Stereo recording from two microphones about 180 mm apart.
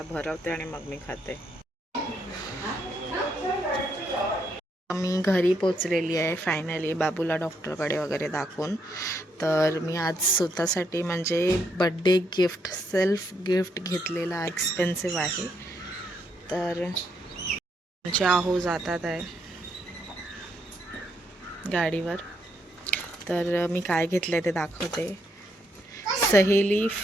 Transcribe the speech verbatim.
भरवते आणि मग मी खाते. मी घरी पोचलेली आहे फायनली बाबूला डॉक्टरकडे वगैरे दाखवून. तर मी आज स्वतःसाठी म्हणजे बड्डे गिफ्ट सेल्फ गिफ्ट घेतलेला एक्सपेन्सिव्ह आहे. तर आमचे आहो जातात आहे गाडीवर. तर मी काय घेतलं ते दाखवते. सहेली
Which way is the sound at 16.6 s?
15° left (ahead or behind).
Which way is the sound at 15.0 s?
Centre (ahead or behind).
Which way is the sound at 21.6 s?
5° left (ahead or behind).